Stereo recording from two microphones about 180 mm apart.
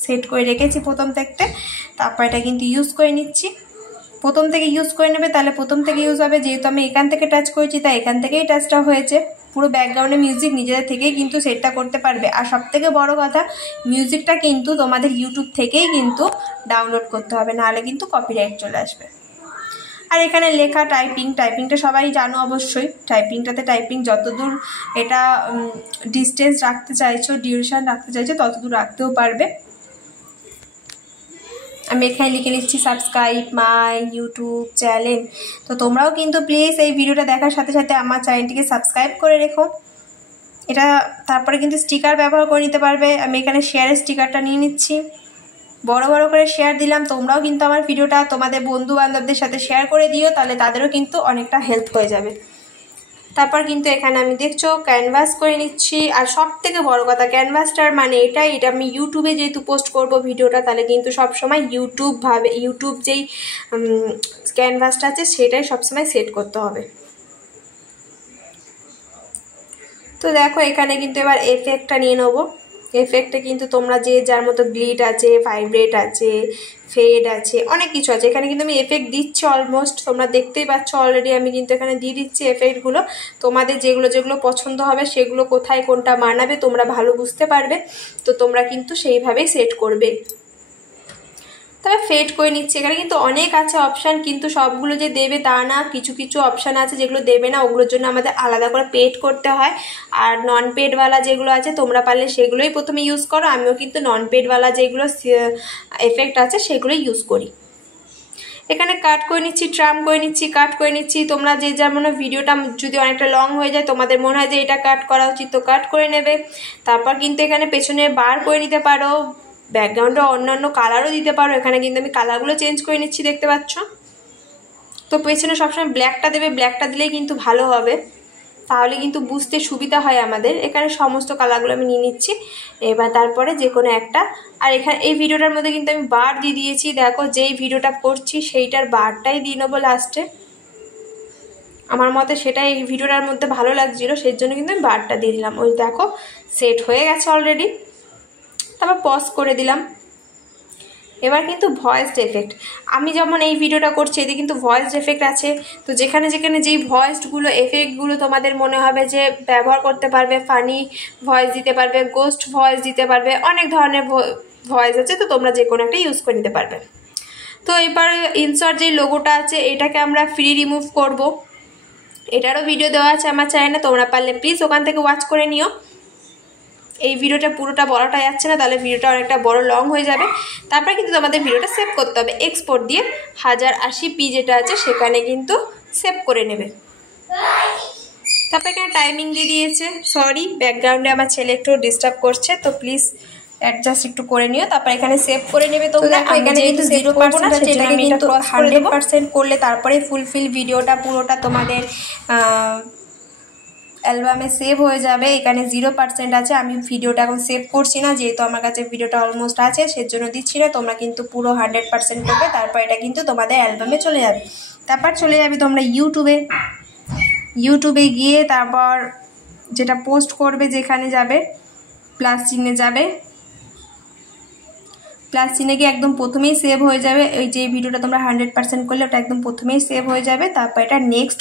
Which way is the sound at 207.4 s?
55° right (ahead or behind).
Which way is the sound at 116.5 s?
5° left (ahead or behind).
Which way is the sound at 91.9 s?
25° right (ahead or behind).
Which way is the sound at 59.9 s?
35° right (ahead or behind).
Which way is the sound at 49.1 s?
50° right (ahead or behind).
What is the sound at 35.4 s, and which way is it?
A woman's voice, 50° right (ahead or behind).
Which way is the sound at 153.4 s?
35° right (ahead or behind).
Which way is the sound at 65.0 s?
30° right (ahead or behind).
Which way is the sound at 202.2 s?
15° right (ahead or behind).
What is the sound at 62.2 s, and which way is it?
Speech, 30° right (ahead or behind).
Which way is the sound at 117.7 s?
35° right (ahead or behind).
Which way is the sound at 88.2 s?
35° right (ahead or behind).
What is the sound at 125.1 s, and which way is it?
A woman's voice, 35° right (ahead or behind).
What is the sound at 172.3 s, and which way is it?
Speech, 5° left (ahead or behind).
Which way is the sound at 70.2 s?
25° right (ahead or behind).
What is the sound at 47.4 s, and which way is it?
A woman's voice, 45° right (ahead or behind).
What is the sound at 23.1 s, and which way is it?
A woman's voice, 45° right (ahead or behind).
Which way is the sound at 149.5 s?
10° left (ahead or behind).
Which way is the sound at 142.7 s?
30° right (ahead or behind).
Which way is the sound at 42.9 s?
40° right (ahead or behind).